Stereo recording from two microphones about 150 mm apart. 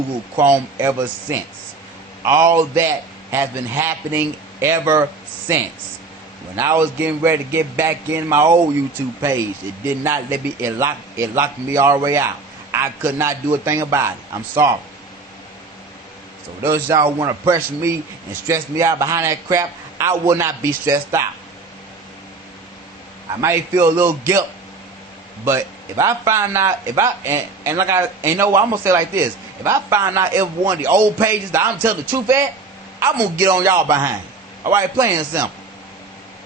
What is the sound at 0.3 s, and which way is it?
A man's voice, 15° right (ahead or behind).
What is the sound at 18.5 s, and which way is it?
A man's voice, 20° right (ahead or behind).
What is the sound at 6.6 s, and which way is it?
A man's voice, 15° right (ahead or behind).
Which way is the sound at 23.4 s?
15° right (ahead or behind).